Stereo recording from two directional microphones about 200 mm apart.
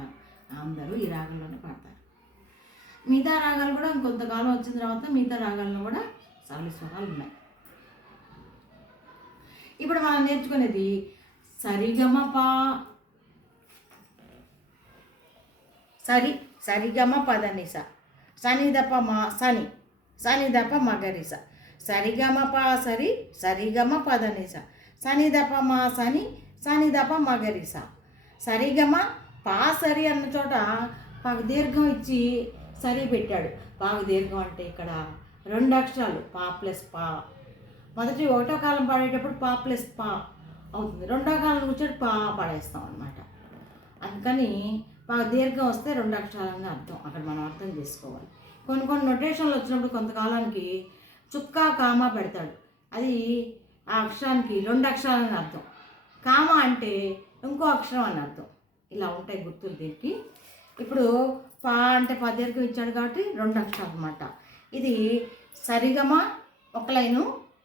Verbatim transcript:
అందరూ ఈ రాగంలోనే పాడతారు. మిగతా రాగాలు కూడా ఇంకొంతకాలం వచ్చిన తర్వాత మిగతా రాగాల్లో కూడా సరళ స్వరాలు ఉన్నాయి. ఇప్పుడు మనం నేర్చుకునేది సరిగమప, సరి సరిగమ పదనిస, సనిదప మా సని సనిదప మగరిస, సరిగమప సరి సరిగమ పదనిస, సనిదప మా సని సనిదప మగరిస. సరిగమ పా సరి అన్న చోట పాకు దీర్ఘం ఇచ్చి సరి పెట్టాడు. పాకు దీర్ఘం అంటే ఇక్కడ రెండు అక్షరాలు పా ప్లస్ పా. మొదటి ఒకటో కాలం పాడేటప్పుడు పా ప్లస్ పా అవుతుంది, రెండో కాలం కూర్చొని పా పాడేస్తాం అనమాట. అందుకని పాకు దీర్ఘం వస్తే రెండు అక్షరాలని అర్థం అక్కడ మనం అర్థం చేసుకోవాలి. కొన్ని కొన్ని నొటేషన్లు వచ్చినప్పుడు కొంతకాలానికి చుక్కా కామా పెడతాడు, అది ఆ అక్షరానికి రెండు అక్షరాలని అర్థం. కామా అంటే ఇంకో అక్షరం అని అర్థం. ఇలా ఉంటాయి గుర్తులు దీనికి. ఇప్పుడు పా అంటే పా దీర్ఘం ఇచ్చాడు కాబట్టి రెండు అక్షరాలు అనమాట. ఇది సరిగమ ఒక లైను,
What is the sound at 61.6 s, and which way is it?
A woman's voice, 15° left (ahead or behind).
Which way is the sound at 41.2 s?
15° left (ahead or behind).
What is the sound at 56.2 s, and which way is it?
A woman's voice, 15° left (ahead or behind).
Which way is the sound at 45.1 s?
15° left (ahead or behind).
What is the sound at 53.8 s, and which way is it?
A woman's voice, 15° left (ahead or behind).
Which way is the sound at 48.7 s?
15° left (ahead or behind).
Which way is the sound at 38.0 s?
15° left (ahead or behind).